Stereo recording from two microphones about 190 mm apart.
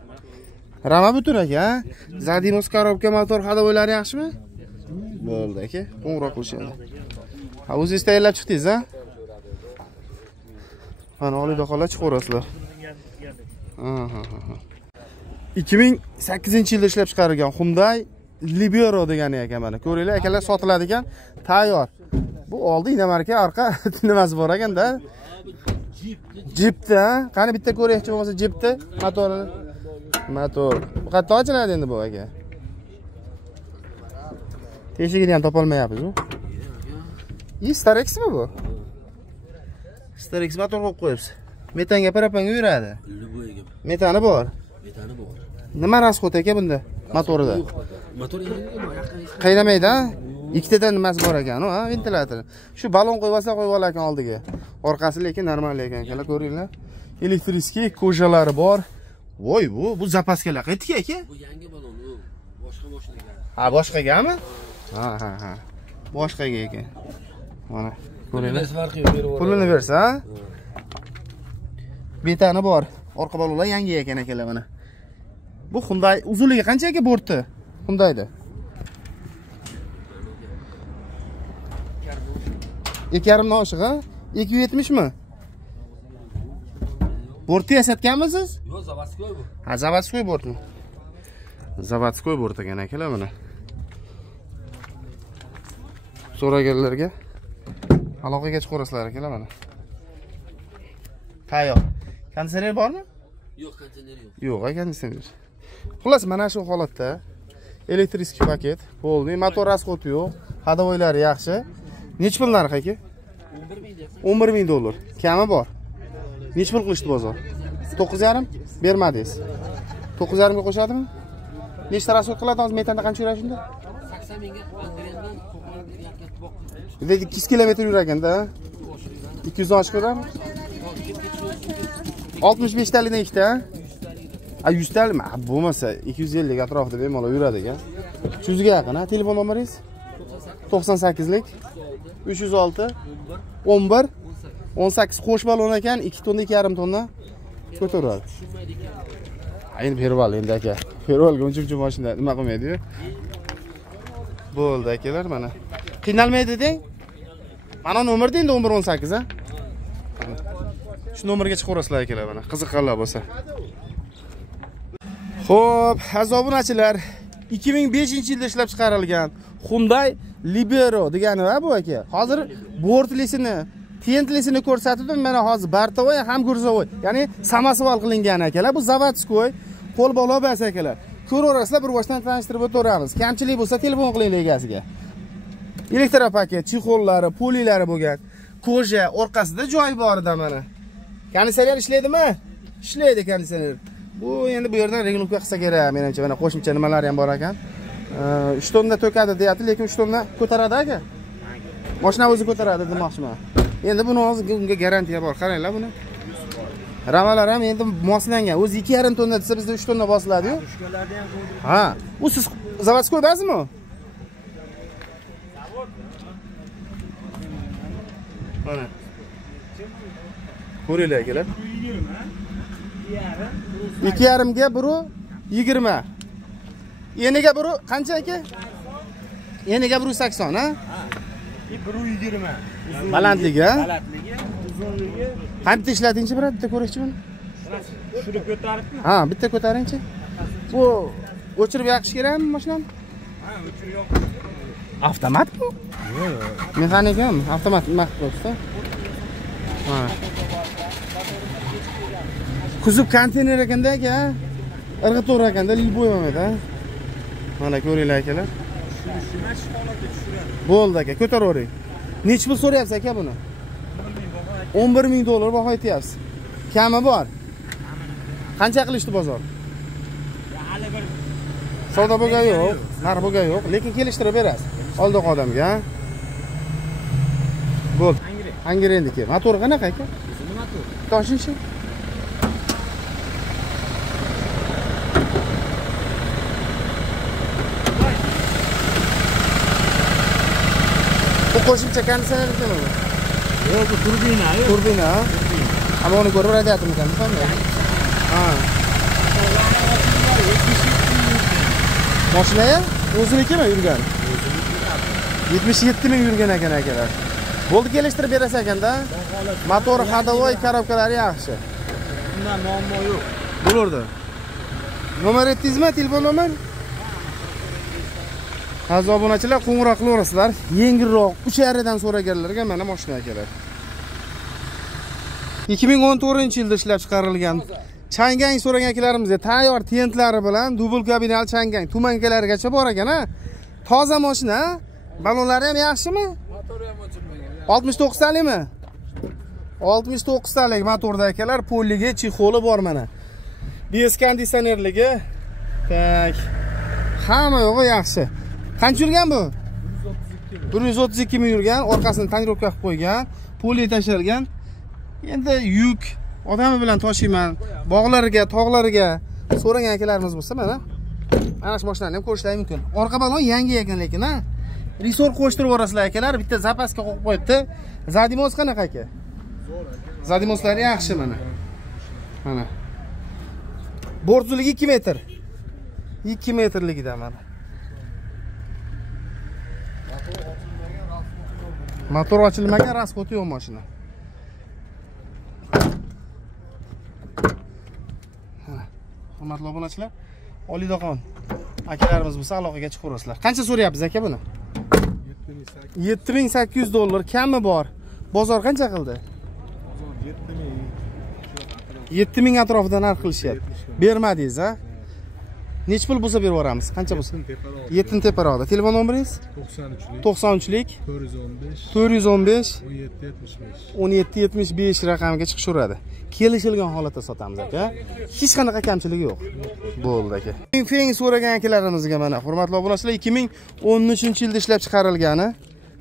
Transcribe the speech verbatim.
Rahmat aka, zadimiz korobka motor xadovoylari yaxshimi? Bo'ldi aka, qo'ng'iroq qilishadi. Ha, o'zingiz tayyorlab chiqdingiz, ha? Mana olida qola chiqarasizlar. Aha. ikki ming sakkizinchi yilda ishlab chiqarilgan Hyundai Libero degani ekan mana. Ko'ringlar, akalar sotiladigan tayyor. Bu oldi inamarka, orqa nimasi bor ekanda? Jeepda, qani bitta ko'raychi bo'lmasa Jeepda motorini. Motor. Bu qayerda ochiladi endi bu aka? Teshigini ham topolmayapmiz u. И Starexmi bu? Starex motor qo'yib qo'yibsiz. Metanga parapanga yuradi. Metani bor. Metani bor. Nima rasxot aka bunda? Motorida. Motor qaynamaydi-a? Ikkitadan nimasi bor ekan, ha, ventilyator. Shu balon qo'yib olsa qo'yib olar ekan oldiga. Orqasi lekin normal ekan, akalar ko'ringlar. Elektriskiy ko'jalari bor. Voy, bu bu zapaskalar qaytga aka? Bu yangi balon, u boshqa mashinaga. Ha, boshqagami? Ha, ha, ha. Boshqaga ekan. Mana ko'ringlar. Pulini bersa, ha? Betani bor. Orqa balonlar yangi ekan akalar mana. Bu Hyundai uzunligi qancha aka bortdi? Hyundai'da. ikki yarim dan oshiq, ha? ikki yuz yetmish mi? Bortni yasatganmisiz? Yo'q, zavodskoy bu. Ha, zavodskoy bortmi? Zavodskoy bort ekan akalar mana. So'raganlarga aloqaga chiqarasizlar akalar mana. Tayyor. Konditsioner bormi? Yo'q, konditsioner yo'q. Yo'q, konditsioner. Xullas, mana shu holatda elektriskiy paket, bo'ldi, motor rasxoti yo'q, xadovoylari yaxshi. Nech pul narxi aka? o'n bir ming dollar. Kami bor. Nech pul qilishdi bozor? to'qqiz yarim bermadingiz. to'qqiz yarim ga qo'shadimi? Nechta rasxot qiladi hozir metanda qancha yuradi shunda? sakson mingga Angliyadan qo'qonga lekin ikki yuz kilometr yurar ekanda. ikki yuz dan oshiq yuradimi? oltmish besh talikdan ikkita. A yuz talik bo'lmasa ikki yuz ellik atrofida bemalol yuradi ekan. uch yuz ga yaqin, ha? Telefon nomeringiz? to'qson sakkizlik uch yuz olti o'n bir o'n sakkiz qo'sh balon ekan, ikki tonna ikki yarim tonna ko'taradi. Endi Perval endi aka. Pervalga uncha-uncha mashina nima qilmaydi-yu. Bo'ldi akalar mana. Qiynalmaydi deng. Mana nomerda endi o'n bir o'n sakkiz, ha? Shu nomerga chiqarasizlar akalar mana. Qiziqqanlar bo'lsa. Xo'p, aziz obunachilar, ikki ming beshinchi yilda ishlab chiqarilgan Hyundai Libero degani va bu aka. Hozir bortlisini, tentlisini ko'rsatdim. Mana hozir bartovoy ham gurzavoy, ya'ni samosoval qilingan akalar. Bu zavodskoy, qo'l bog'lab bas akalar. Ko'raverasizlar, bir boshdan tanishtirib o'tiramiz. Kamchilik bo'lsa telefon qiling egasiga. Elektropaket, chexollari, polilari bo'lgan. Koja, orqasida joy bor edi mana. Konditsioner ishlaydimi? Ishlaydi konditsioner. Bu endi bu yerdan regulovka qilsa kerak, menimcha mana qo'shimcha nimalar ham bor ekan. uch tonna to'kadi deyapti, lekin uch tonna ko'taradi aka. Mashina o'zi ko'taradi demoqchiman. Endi buni hozir unga garantiya bor. Qaranglar buni. Ramalar ham endi moslangan. O'zi ikki yarim tonna desa bizda uch tonna bosiladi-yu. Ha, u siz zavodskoy emasmi? Mana. Ko'ringlar akalar. ikki yarim ga biri yigirma. Eniga biri qancha aka? Eniga biri sakson, ha? biri yigirma. Balandligi, ha? Balandligi, uzunligi. Qancha ishlatingchi biroq bitta ko'rishchi buni? Shuni ko'taribmi? Ha, bitta ko'taringchi. Bu o'chirib yoqish kerakmi mashinani? Ha, o'chirib yoqish. Avtomatmi? Yo'q. Mexanikami? Avtomat mahbusda. Ha. Kuzov konteyner ekanda aka. Irg'i to'g'ri ekanda, lil bo'yamadi, ha? Mana ko'ringlar akalar. Bo'ldi aka, ko'taravering. Necha pul so'rayapsiz aka buni? o'n bir ming dollar baho aytyapsiz. Kami bor. Qancha qilishdi bozor? Hali bir savdo bo'lgan yo'q, narx bo'lgan yo'q, lekin kelishtirib berasiz. Oldiq odamga. Bo'ldi. Angirendiki. Motori qanaqa aka? O'zini motor. Toshinchi? Bu qo'shimcha konditsioner ekanmi bu? Yo'q, bu turbina. Turbina. Ammo uni ko'rib radiatormi ekan, qanday? Ha. Mashina o'zinikimi yurgan? yetmish yetti ming yurgan ekan akalar. Bo'ldi, kelishtirib berasiz ekanda. Motori ходовой, korobkalari yaxshi. Bundan muammo yo'q. Bo'lardi. Nomer aytdingizmi? Telefon nomer? Aziz obunachilar, qo'ng'iroq qilaverasizlar. Yengilroq uch yarim dan so'raganlarga mana mashina kerak. ikki ming o'n to'rtinchi yilda ishlab chiqarilgan Changang so'ragan akalarimiz tayyor tentlari bilan dubl kabinali Changang tumankalargacha bor ekan-a. Toza mashina, balonlari ham yaxshimi? Motori ham ochilmagan. oltmish to'qqiz talikmi? oltmish to'qqiz talik motorda akalar, polligi, chexoli bor mana. Bez konditsionerligi. Tak. Hamma yo'g'i yaxshi. Qancha yurgan bu? bir yuz o'ttiz ikki ming yurgan, orqasini tonirovka qilib qo'ygan, poli tashalgan. Endi yuk odami bilan toshiyman, bog'larga, tog'larga so'ragan akalarimiz bo'lsa mana. Mana shu mashinani ham ko'rishlari mumkin. Orqa balon yangi ekan lekin, ha. Resor qo'shtirib yorasizlar akalar, bitta zapaska qo'yib qo'yibdi. Zadimos qanaqa aka? Zo'r aka. Zadimoslari yaxshi mana. Mana. Bortuzligi ikki metr. ikki metrligida mana. Motor ochilmagan, rasxoti yo'q mashina. Hurmatli obunachilar, Olidaxon akalarimiz bo'lsa aloqaga chiqaverasizlar. Qancha so'rayapsiz aka buni? yetti ming sakkiz yuz dollar kami bor. Bozor qancha qildi? Bozor yetti ming. yetti ming atrofida narx qilishyapti. Bermadingiz, ha? Nech pul bo'lsa berib yuboramiz? Qancha bo'lsa? yetti teparoqda. Telefon nomeringiz? to'qson uchlik to'rt yuz o'n besh o'n yetti yetmish besh raqamiga chiqishaveradi. Kelishilgan holatda sotamiz aka. Hech qanaqa kamchiligi yo'q. Bo'ldi aka. Feng so'ragan akalarimizga mana hurmatli obunachilar ikki ming o'n uchinchi yilda ishlab chiqarilgani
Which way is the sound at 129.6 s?
20° left (ahead or behind).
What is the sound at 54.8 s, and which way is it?
A man's voice, 5° left (ahead or behind).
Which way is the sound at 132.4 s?
30° left (ahead or behind).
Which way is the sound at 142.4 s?
30° left (ahead or behind).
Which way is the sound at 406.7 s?
20° left (ahead or behind).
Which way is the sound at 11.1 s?
15° right (ahead or behind).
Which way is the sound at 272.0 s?
15° left (ahead or behind).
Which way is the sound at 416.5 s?
15° left (ahead or behind).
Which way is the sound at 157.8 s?
Centre (ahead or behind).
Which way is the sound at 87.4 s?
15° right (ahead or behind).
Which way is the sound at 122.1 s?
25° left (ahead or behind).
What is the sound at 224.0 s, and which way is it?
A man's voice, 15° left (ahead or behind).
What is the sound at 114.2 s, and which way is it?
Speech, 15° left (ahead or behind).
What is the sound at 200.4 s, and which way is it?
Speech, 35° left (ahead or behind).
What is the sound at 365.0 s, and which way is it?
Speech, 20° right (ahead or behind).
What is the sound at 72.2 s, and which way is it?
Speech, 10° right (ahead or behind).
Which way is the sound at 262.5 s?
25° left (ahead or behind).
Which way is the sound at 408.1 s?
5° left (ahead or behind).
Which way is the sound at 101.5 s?
10° right (ahead or behind).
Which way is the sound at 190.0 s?
20° left (ahead or behind).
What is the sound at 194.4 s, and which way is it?
Speech, centre (ahead or behind).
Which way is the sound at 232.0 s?
60° left (ahead or behind).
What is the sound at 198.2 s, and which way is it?
Speech, 10° left (ahead or behind).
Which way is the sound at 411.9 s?
5° left (ahead or behind).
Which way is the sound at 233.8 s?
25° left (ahead or behind).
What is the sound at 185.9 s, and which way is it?
Speech, 5° left (ahead or behind).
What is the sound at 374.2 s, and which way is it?
Speech, 10° left (ahead or behind).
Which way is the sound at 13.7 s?
Centre (ahead or behind).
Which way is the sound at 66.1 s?
Centre (ahead or behind).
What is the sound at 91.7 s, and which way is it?
Speech, 5° left (ahead or behind).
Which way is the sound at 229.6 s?
5° right (ahead or behind).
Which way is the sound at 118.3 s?
20° left (ahead or behind).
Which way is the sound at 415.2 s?
5° left (ahead or behind).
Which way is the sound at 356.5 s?
90° right.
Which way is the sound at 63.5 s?
25° left (ahead or behind).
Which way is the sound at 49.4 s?
5° left (ahead or behind).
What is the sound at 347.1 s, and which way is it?
Speech, 20° left (ahead or behind).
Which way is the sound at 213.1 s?
10° left (ahead or behind).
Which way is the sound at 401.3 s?
40° left (ahead or behind).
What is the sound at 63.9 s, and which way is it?
Speech, 40° left (ahead or behind).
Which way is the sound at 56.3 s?
25° left (ahead or behind).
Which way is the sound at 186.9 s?
25° left (ahead or behind).